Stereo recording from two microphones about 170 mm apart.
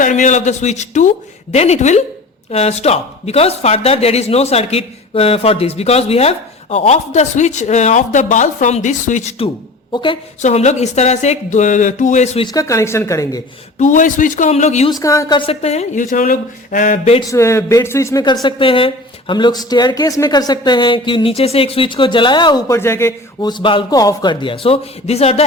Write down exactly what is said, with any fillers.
terminal of the switch two, then it will uh, stop, because further there is no circuit uh, for this, because we have uh, off the switch uh, off the bulb from this switch two. Okay okay? So so हम लोग इस तरह से एक two way switch का connection करेंगे. Two way switch को हम लोग यूज कहाँ कर सकते हैं? यूज हम लोग बेड बेड स्विच में कर सकते हैं, हम लोग स्टेयरकेस में कर सकते हैं कि नीचे से एक स्विच को जलाया, ऊपर जाके उस बल्ब को ऑफ कर दिया. So this are the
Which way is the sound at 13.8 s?
50° left (ahead or behind).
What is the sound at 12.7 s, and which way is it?
A man's voice, 15° left (ahead or behind).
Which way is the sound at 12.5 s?
20° left (ahead or behind).